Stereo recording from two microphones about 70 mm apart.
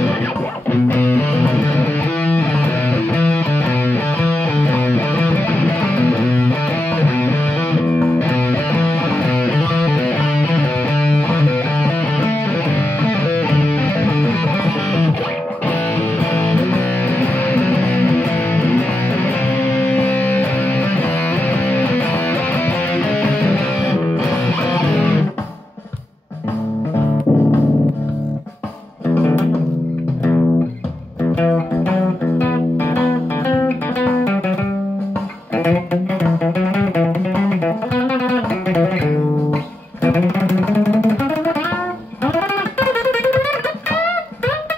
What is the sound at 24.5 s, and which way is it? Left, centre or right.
Music, centre.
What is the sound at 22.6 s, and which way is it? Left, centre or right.
Music, left.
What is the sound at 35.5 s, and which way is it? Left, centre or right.
Music, left.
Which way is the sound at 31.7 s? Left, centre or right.
Left.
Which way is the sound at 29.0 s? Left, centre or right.
Left.